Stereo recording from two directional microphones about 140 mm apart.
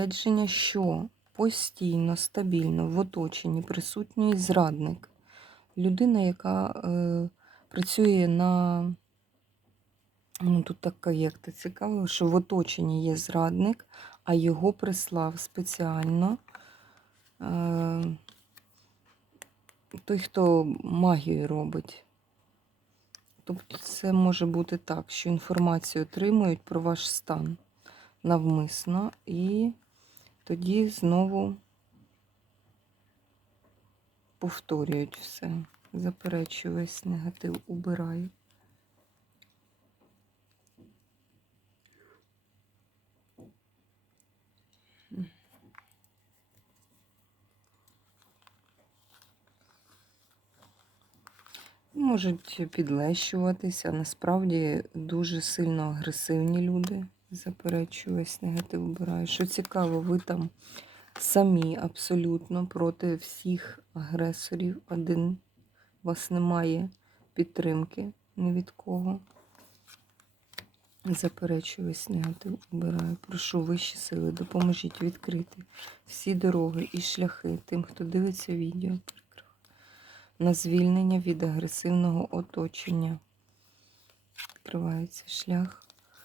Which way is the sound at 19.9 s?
45° right (ahead or behind).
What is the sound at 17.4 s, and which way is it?
Speech, 40° right (ahead or behind).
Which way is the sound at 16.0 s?
45° right (ahead or behind).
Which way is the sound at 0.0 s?
35° right (ahead or behind).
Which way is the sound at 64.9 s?
35° right (ahead or behind).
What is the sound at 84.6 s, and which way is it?
Speech, 40° right (ahead or behind).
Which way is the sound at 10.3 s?
50° right (ahead or behind).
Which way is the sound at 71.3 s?
40° right (ahead or behind).